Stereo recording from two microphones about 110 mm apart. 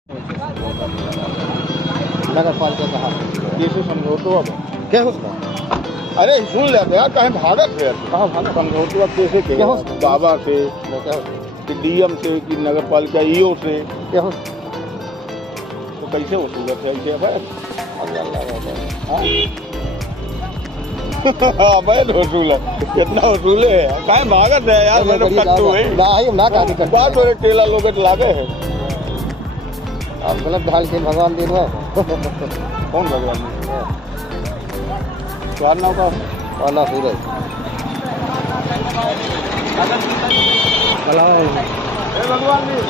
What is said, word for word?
नगर पालिका का कैसे समझौता अब क्या होता? अरे सुन लेते यार कहीं भागत है कहाँ भागत समझौता कैसे क्या बाबा से डीएम से कि नगर पालिका ईओ से क्या हो तो कैसे हो सूरत है ऐसे अवैध वसूल है कितना वसूले है कहीं भागत है यार मैंने बात हो टेला लोग लागे है अब गलत ढाल के भगवान दिन कौन भगवान क्या नाम का वाला सूरज भगवान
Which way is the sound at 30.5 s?
45° right (ahead or behind).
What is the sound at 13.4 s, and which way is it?
Speech, 50° right (ahead or behind).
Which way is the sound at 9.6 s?
45° right (ahead or behind).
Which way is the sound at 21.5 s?
45° right (ahead or behind).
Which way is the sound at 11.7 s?
40° right (ahead or behind).